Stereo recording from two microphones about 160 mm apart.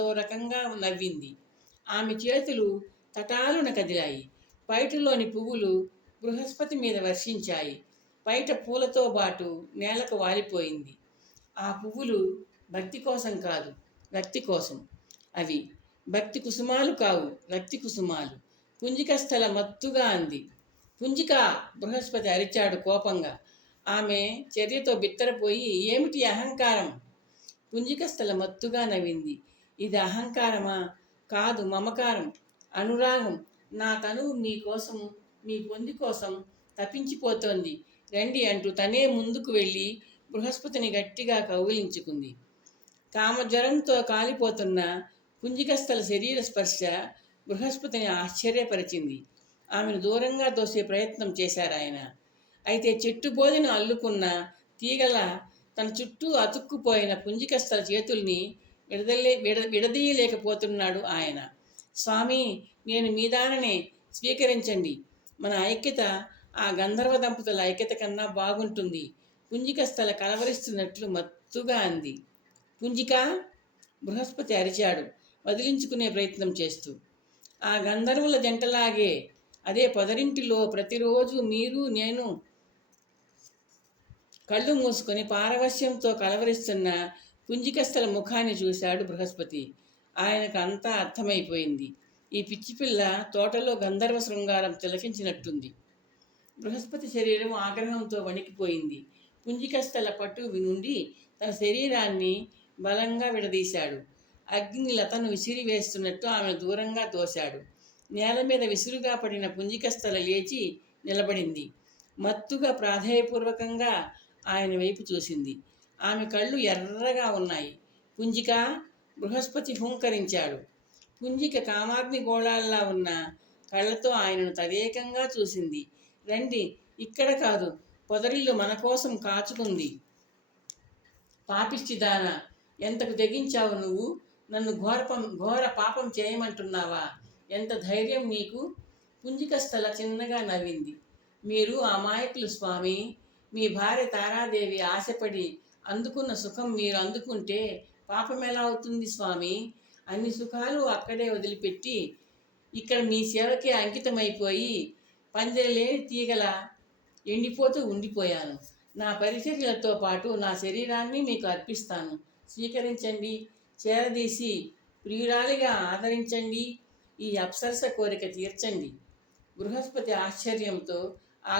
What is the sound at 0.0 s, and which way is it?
Speech, 60° left (ahead or behind).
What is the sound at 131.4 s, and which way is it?
A man's voice, 65° left (ahead or behind).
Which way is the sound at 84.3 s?
65° left (ahead or behind).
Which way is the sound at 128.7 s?
60° left (ahead or behind).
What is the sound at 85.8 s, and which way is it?
Speech, 65° left (ahead or behind).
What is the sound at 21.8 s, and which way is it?
A woman's voice, 60° left (ahead or behind).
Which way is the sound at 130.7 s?
25° left (ahead or behind).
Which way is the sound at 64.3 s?
65° left (ahead or behind).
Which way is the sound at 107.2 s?
70° left (ahead or behind).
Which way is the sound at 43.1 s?
65° left (ahead or behind).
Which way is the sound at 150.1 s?
65° left (ahead or behind).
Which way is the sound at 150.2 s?
60° left (ahead or behind).